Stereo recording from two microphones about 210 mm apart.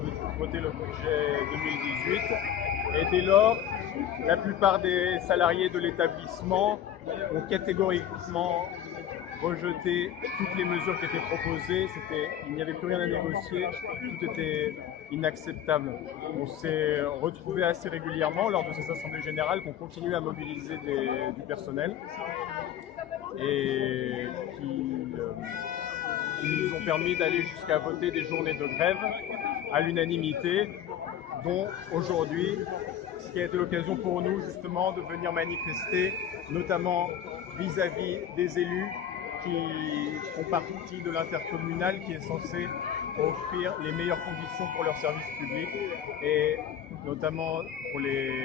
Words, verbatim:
voter le budget deux mille dix-huit et dès lors, la plupart des salariés de l'établissement ont catégoriquement rejeté toutes les mesures qui étaient proposées. Il n'y avait plus rien à négocier, tout était inacceptable. On s'est retrouvé assez régulièrement lors de ces assemblées générales qu'on continue à mobiliser des, du personnel et qui, euh, qui nous ont permis d'aller jusqu'à voter des journées de grève à l'unanimité, dont aujourd'hui, ce qui a été l'occasion pour nous justement de venir manifester, notamment vis-à-vis des élus qui font partie de l'intercommunal qui est censé offrir les meilleures conditions pour leurs services publics et notamment pour les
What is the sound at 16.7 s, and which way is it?
Speech, 10° right (ahead or behind).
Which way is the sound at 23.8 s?
90° right.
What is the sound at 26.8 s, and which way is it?
Speech, 5° right (ahead or behind).